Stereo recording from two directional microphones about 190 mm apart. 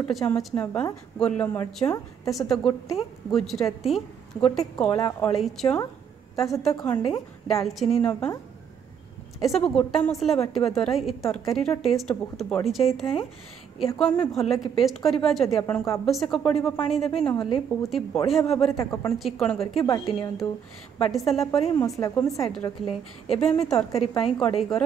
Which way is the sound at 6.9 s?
20° left (ahead or behind).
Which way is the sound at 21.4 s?
15° left (ahead or behind).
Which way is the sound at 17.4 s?
25° left (ahead or behind).